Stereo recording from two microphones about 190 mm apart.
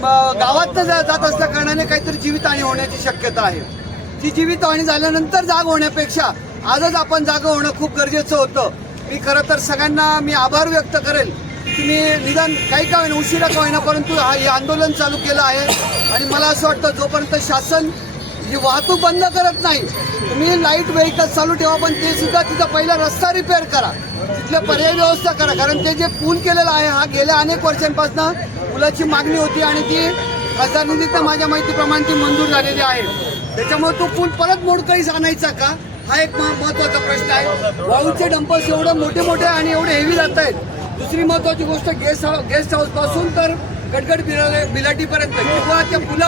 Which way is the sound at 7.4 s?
10° right (ahead or behind).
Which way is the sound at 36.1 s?
65° left (ahead or behind).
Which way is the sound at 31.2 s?
10° right (ahead or behind).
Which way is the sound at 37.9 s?
35° left (ahead or behind).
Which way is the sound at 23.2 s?
20° right (ahead or behind).